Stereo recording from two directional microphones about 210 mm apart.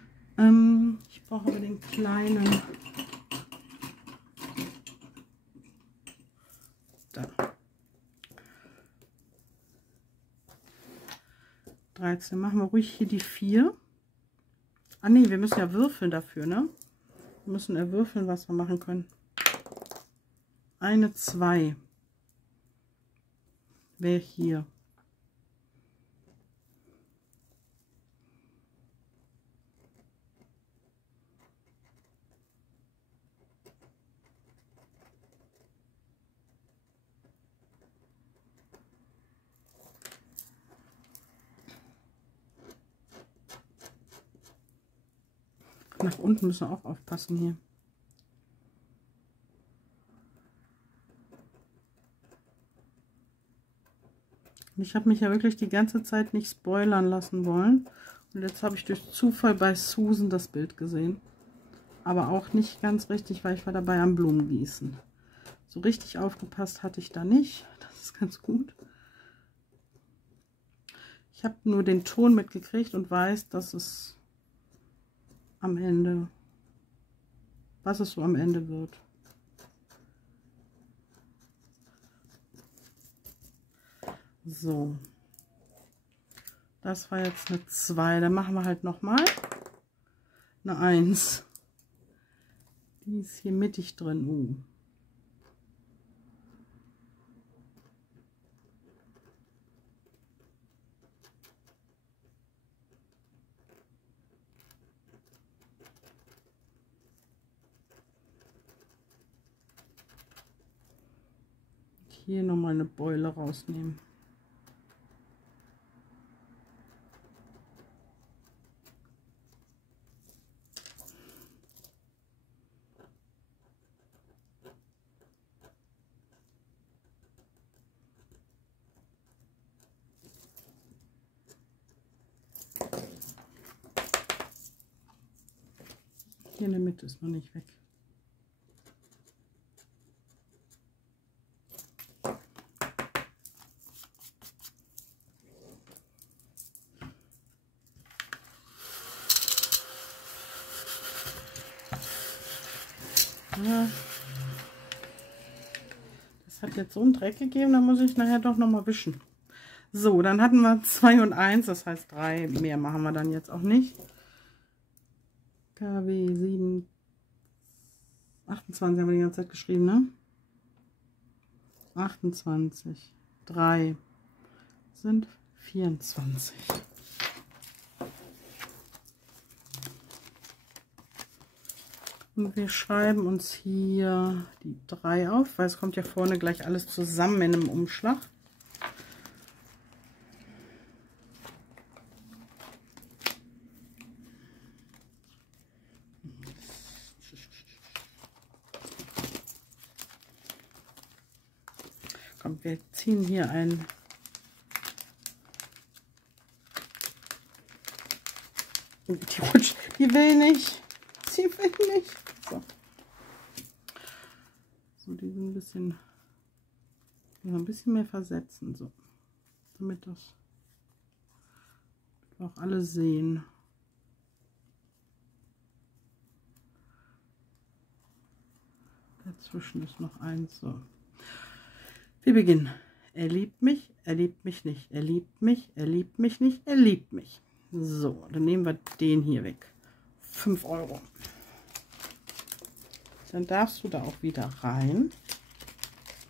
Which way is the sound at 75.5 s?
20° left (ahead or behind).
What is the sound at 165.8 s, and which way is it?
Speech, 20° left (ahead or behind).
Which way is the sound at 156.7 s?
25° left (ahead or behind).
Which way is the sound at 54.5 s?
10° left (ahead or behind).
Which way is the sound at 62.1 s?
20° left (ahead or behind).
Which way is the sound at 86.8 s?
10° left (ahead or behind).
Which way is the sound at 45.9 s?
10° left (ahead or behind).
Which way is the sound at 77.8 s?
20° left (ahead or behind).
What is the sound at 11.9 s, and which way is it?
Speech, 5° left (ahead or behind).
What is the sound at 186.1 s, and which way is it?
Speech, centre (ahead or behind).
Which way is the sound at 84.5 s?
10° left (ahead or behind).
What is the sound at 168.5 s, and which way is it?
Speech, 25° left (ahead or behind).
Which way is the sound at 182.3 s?
10° left (ahead or behind).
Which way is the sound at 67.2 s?
15° left (ahead or behind).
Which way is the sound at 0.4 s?
15° left (ahead or behind).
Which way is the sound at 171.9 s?
20° left (ahead or behind).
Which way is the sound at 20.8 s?
15° left (ahead or behind).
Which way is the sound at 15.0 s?
10° left (ahead or behind).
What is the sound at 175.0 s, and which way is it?
Speech, 15° left (ahead or behind).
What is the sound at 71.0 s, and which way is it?
Speech, 15° left (ahead or behind).